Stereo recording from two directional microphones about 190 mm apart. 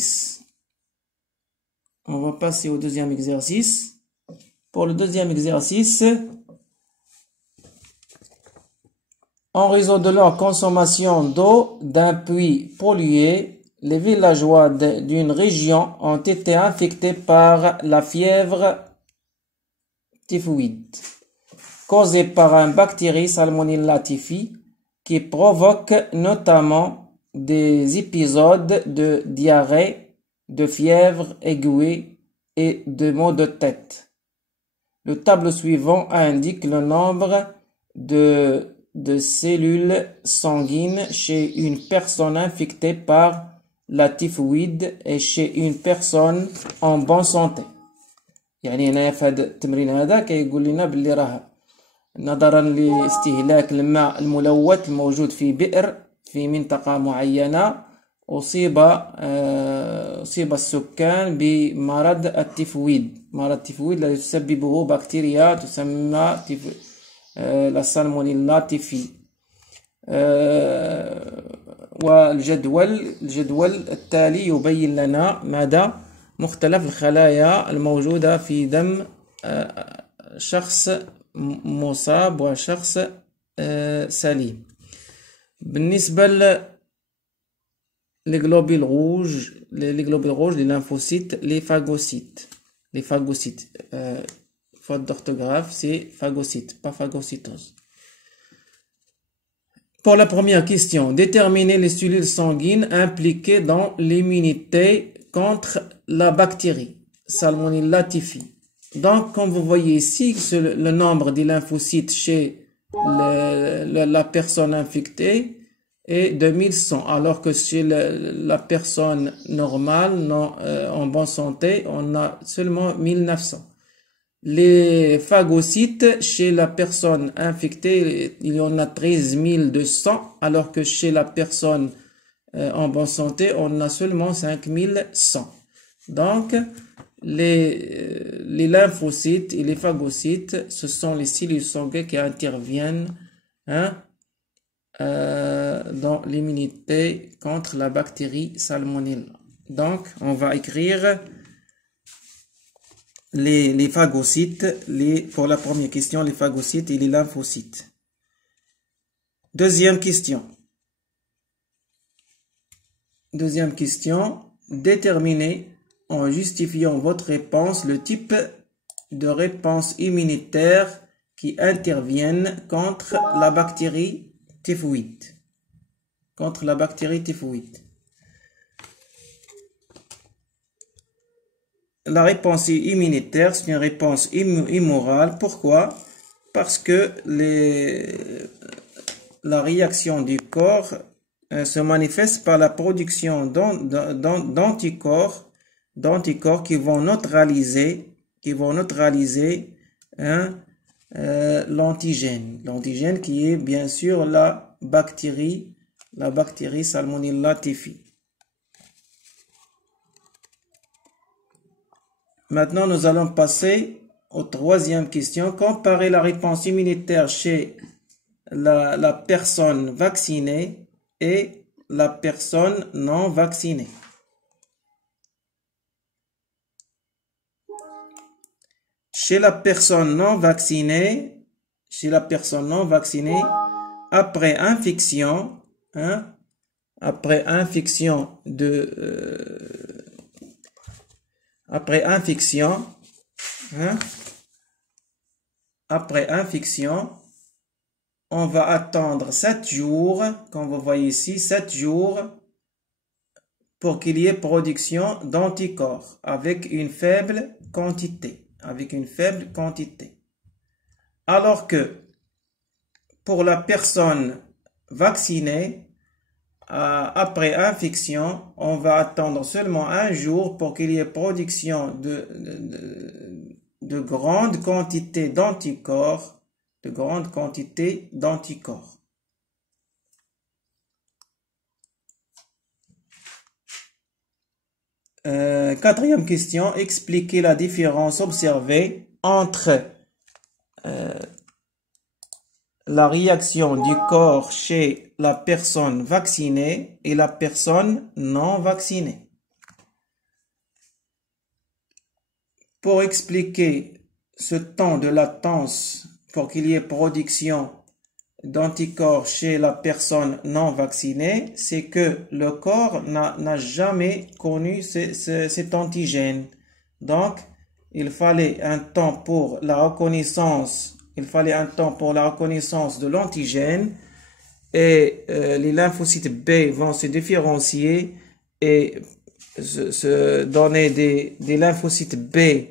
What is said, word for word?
On va passer au deuxième exercice. Pour le deuxième exercice, en raison de leur consommation d'eau d'un puits pollué, les villageois d'une région ont été infectés par la fièvre typhoïde, causée par une bactérie Salmonella typhi, qui provoque notamment des épisodes de diarrhée, de fièvre aiguë et de maux de tête. Le tableau suivant indique le nombre de, de cellules sanguines chez une personne infectée par la typhoïde et chez une personne en bonne santé. يعني هنا في هذا التمرين هذا كيقول لنا باللي راه نظرا لاستهلاك الماء الملوث الموجود في بئر في منطقة معينة أصيب أصيب السكان بمرض التيفويد. مرض التيفويد الذي تسببه بكتيريا تسمى لا سالمونيلا تيفي. والجدول الجدول التالي يبين لنا مدى مختلف الخلايا الموجودة في دم شخص مصاب وشخص سليم. بالنسبة للجلوبيل روج للجلوبيل روج للليمفوسيت les phagocytes les phagocytes euh, faute d'orthographe c'est phagocytes pas phagocytose. Pour la première question, déterminer les cellules sanguines impliquées dans l'immunité contre la bactérie Salmonella typhi. Donc, comme vous voyez ici, le, le nombre des lymphocytes chez le, le, la personne infectée est de mille cent, alors que chez le, la personne normale, non, euh, en bonne santé, on a seulement mille neuf cents. Les phagocytes, chez la personne infectée, il y en a treize mille deux cents, alors que chez la personne euh, en bonne santé, on a seulement cinq mille cent. Donc, les, les lymphocytes et les phagocytes, ce sont les cellules sanguines qui interviennent hein, euh, dans l'immunité contre la bactérie Salmonella. Donc, on va écrire les, les phagocytes, les, pour la première question, les phagocytes et les lymphocytes. Deuxième question. Deuxième question. Déterminez en justifiant votre réponse le type de réponse immunitaire qui interviennent contre la bactérie typhoïde. contre la bactérie typhoïde. La réponse immunitaire, c'est une réponse immorale. Pourquoi? Parce que les, la réaction du corps euh, se manifeste par la production d'anticorps, d'anticorps qui vont neutraliser, qui vont neutraliser hein, euh, l'antigène. L'antigène qui est bien sûr la bactérie, la bactérie Salmonella typhi. Maintenant, nous allons passer aux troisième question. Comparer la réponse immunitaire chez la, la personne vaccinée et la personne non vaccinée. Chez la personne non vaccinée, chez la personne non vaccinée, après infection, hein, après infection de, euh, après infection, hein, après infection, on va attendre sept jours, comme vous voyez ici, sept jours pour qu'il y ait production d'anticorps avec une faible quantité, avec une faible quantité. Alors que pour la personne vaccinée, euh, après infection, on va attendre seulement un jour pour qu'il y ait production de, de, de, de grandes quantités d'anticorps, de grandes quantités d'anticorps. Euh, quatrième question, expliquez la différence observée entre euh, la réaction du corps chez la personne vaccinée et la personne non vaccinée. Pour expliquer ce temps de latence pour qu'il y ait production d'anticorps chez la personne non vaccinée, c'est que le corps n'a jamais connu ce, ce, cet antigène. Donc, il fallait un temps pour la reconnaissance, il fallait un temps pour la reconnaissance de l'antigène et euh, les lymphocytes B vont se différencier et se, se donner des, des lymphocytes B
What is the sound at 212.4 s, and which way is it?
Speech, 55° left (ahead or behind).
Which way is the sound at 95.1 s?
40° left (ahead or behind).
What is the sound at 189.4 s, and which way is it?
Speech, 55° left (ahead or behind).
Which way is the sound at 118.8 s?
40° left (ahead or behind).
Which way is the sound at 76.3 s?
50° left (ahead or behind).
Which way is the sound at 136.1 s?
45° left (ahead or behind).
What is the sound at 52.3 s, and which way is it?
Speech, 30° left (ahead or behind).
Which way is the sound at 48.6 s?
30° left (ahead or behind).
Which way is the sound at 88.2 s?
45° left (ahead or behind).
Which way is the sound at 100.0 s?
40° left (ahead or behind).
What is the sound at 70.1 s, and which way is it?
Speech, 35° left (ahead or behind).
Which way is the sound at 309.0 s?
50° left (ahead or behind).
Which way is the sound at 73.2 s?
30° left (ahead or behind).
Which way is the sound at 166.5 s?
50° left (ahead or behind).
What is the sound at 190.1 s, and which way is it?
Speech, 60° left (ahead or behind).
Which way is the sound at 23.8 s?
25° left (ahead or behind).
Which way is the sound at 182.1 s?
60° left (ahead or behind).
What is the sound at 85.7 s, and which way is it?
Speech, 45° left (ahead or behind).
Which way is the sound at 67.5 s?
35° left (ahead or behind).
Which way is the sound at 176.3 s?
50° left (ahead or behind).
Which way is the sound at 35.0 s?
25° left (ahead or behind).